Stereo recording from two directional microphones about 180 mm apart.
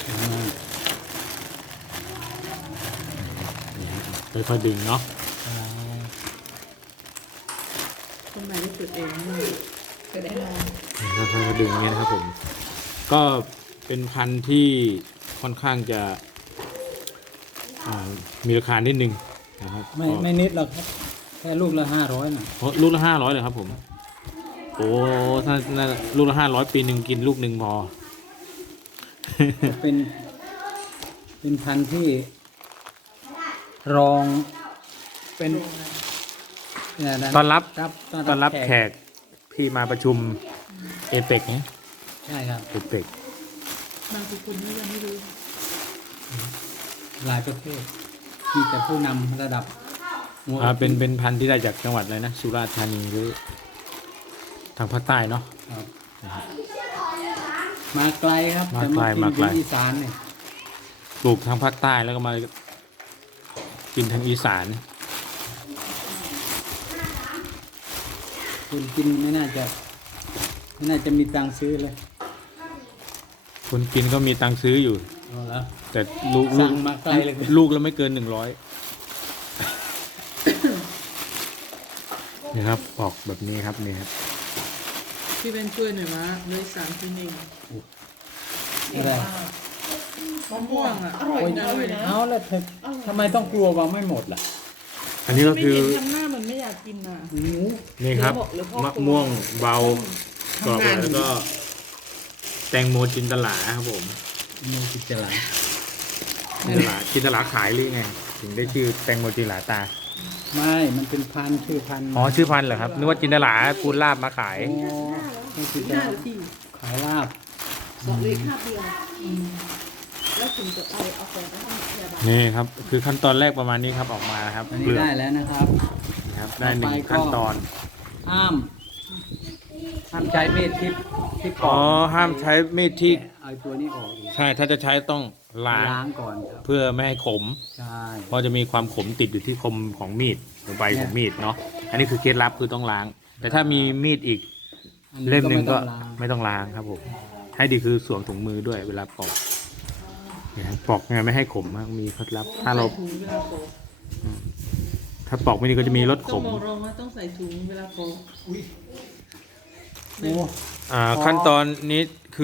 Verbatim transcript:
ค่อยๆดึงเนาะต้องมาที่สุดเองจะได้ลองค่อยๆดึงเนี้ยนะครับผมก็เป็นพันธุ์ที่ค่อนข้างจะมีราคานิดนึงนะครับไม่ไม่นิดหรอกครับแค่ลูกละห้าร้อยนะเพราะลูกละห้าร้อยเลยครับผมโอ้ถ้าลูกละห้าร้อยปีหนึ่งกินลูกหนึ่งพอเป็นเป็นพันธุ์ที่รองเป็นตอนรับตอนรับแขกที่มาประชุมเอเปกเนี่ยใช่ครับเอเปกบางคนไม่ยังไม่รู้หลายประเทศมีแต่ผู้นำระดับอ่าเป็นเป็นพันธุ์ที่ได้จากจังหวัดอะไรนะสุราษฎร์ธานีหรือทางภาคใต้เนาะครับมาไกลครับมาไกลมาไกลอีสานเนี่ยปลูกทางภาคใต้แล้วก็มากินทางอีสานคนกินไม่น่าจะไม่น่าจะมีตังค์ซื้อเลยคนกินก็มีตังค์ซื้ออยู่แต่ลูกลูกมาไกลเลยลูกแล้วไม่เกินหนึ่งร้อยนี่ครับออกแบบนี้ครับนี่ครับพี่เป็นช่วยหน่อยมะเลยสามชิ้นเองอะไรมะม่วงอ่ะอร่อยจังเลยนะเอาแล้วทำไมต้องกลัวว่าไม่หมดล่ะอันนี้ก็คือทำหน้ามันไม่อยากกินอ่ะนี่ครับมะม่วงเบากรอบแล้วก็แตงโมจินตลาครับผมโมจินตลาจินตลาจินตลาขายหรือไงถึงได้ชื่อแตงโมจินตลาตาไม่มันเป็นพันธุ์ชื่อพันธุ์อ๋อชื่อพันธุ์เหรอครับนึกว่าจินตลาปูนลาบมาขายขายลาบสองเลยค่าเดียวแล้วถึงจะเอาเอาไปนี่ครับคือขั้นตอนแรกประมาณนี้ครับออกมานะครับเปลือกได้แล้วนะครับครับได้หนึ่งขั้นตอนห้ามห้ามใช้มีดที่ที่ปอกอ๋อห้ามใช้มีดที่เอาตัวนี้ออกใช่ถ้าจะใช้ต้องล้างล้างก่อนเพื่อไม่ให้ขมใช่เพราะจะมีความขมติดอยู่ที่คมของมีดหรือใบของมีดเนาะอันนี้คือเคล็ดลับคือต้องล้างแต่ถ้ามีมีดอีกเล่มหนึ่งก็ไม่ต้องล้างครับผมให้ดีคือสวมถุงมือด้วยเวลาปอกปอกไงไม่ให้ขมมีเคล็ดลับถ้าเราถ้าปอกไม่ดีก็จะมีรสขมต้องใส่ถุงเวลาปอกขั้นตอนนี้คือ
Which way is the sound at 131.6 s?
10° left (ahead or behind).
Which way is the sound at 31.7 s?
25° left (ahead or behind).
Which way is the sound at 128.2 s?
30° left (ahead or behind).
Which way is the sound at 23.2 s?
30° left (ahead or behind).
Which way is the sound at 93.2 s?
30° left (ahead or behind).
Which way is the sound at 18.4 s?
30° left (ahead or behind).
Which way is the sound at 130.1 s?
10° left (ahead or behind).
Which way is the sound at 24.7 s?
35° left (ahead or behind).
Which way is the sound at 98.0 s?
5° left (ahead or behind).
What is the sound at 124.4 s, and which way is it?
Speech, 15° left (ahead or behind).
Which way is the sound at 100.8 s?
60° left (ahead or behind).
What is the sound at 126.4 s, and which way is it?
Speech, 25° left (ahead or behind).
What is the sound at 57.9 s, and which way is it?
Speech, 40° left (ahead or behind).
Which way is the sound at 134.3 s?
45° left (ahead or behind).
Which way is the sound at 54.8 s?
25° left (ahead or behind).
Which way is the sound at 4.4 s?
30° left (ahead or behind).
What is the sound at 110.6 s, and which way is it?
Speech, 30° left (ahead or behind).